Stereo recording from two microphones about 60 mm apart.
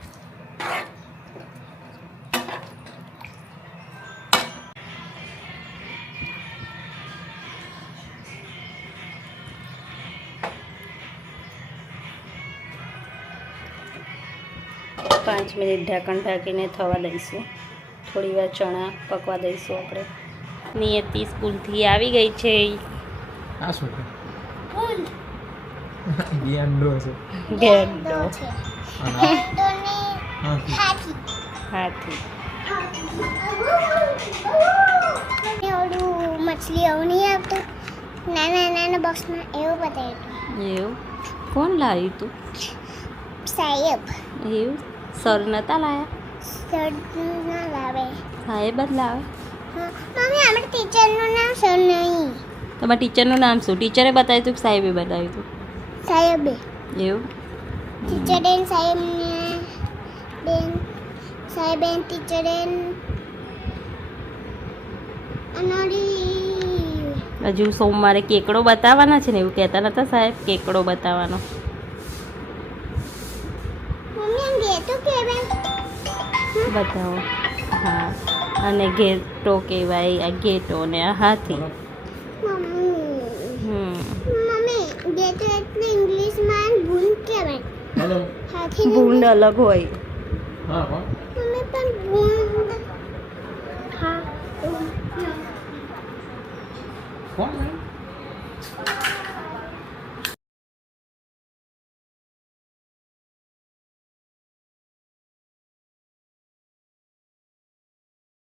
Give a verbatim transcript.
પાંચ મિનિટ ઢાંકણ ઢાંકીને થવા દઈશું. થોડી વાર ચણા પકવા દઈશું આપણે. નિયતિ સ્કૂલથી આવી ગઈ છે. આ શું છે? ફૂલ ગેંડો છે. ગેંડો છે. હાથી હાથી ઓલું મછલી આવું નહીં આવતું નાના નાના બોક્સમાં એવું બતાવ્યું. એવું કોણ લાવ્યું તું? સાહેબ. એવું સર નતા લાયા? સર ના લાવે, સાહેબ જ લાવે. હા મમ્મી અમારા ટીચરનું નામ સર નહીં. તમારા ટીચરનું નામ શું? ટીચરે બતાવ્યું તું કે સાહેબે બતાવ્યું તું? સાહેબે. એવું ટીચરે સાહેબને બેન સાહેબે ટીચરે અનોડી હજુ સોમવારે કેકડો બતાવવાના છે ને એવું કહેતા નતા સાહેબ? કેકડો બતાવવાનો. બતાવો. હા અને ઘેટો કહેવાય. આ ઘેટો ને આ હાથી. હમ મમ્મી ઘેટો એટલે ઇંગ્લિશમાં ભૂંડ કહેવાય. હાથી ભૂંડ અલગ હોય. હા હા મમ્મી પણ ભૂંડ. હા કોણ?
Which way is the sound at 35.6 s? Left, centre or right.
Centre.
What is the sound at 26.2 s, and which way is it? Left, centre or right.
Speech, left.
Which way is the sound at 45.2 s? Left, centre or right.
Centre.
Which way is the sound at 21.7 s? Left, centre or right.
Centre.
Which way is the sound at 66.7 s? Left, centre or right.
Centre.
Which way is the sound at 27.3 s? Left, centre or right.
Centre.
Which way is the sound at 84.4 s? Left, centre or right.
Centre.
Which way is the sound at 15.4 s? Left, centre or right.
Centre.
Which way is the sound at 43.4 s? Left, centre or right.
Centre.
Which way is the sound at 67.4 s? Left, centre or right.
Right.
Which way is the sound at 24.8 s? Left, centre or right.
Centre.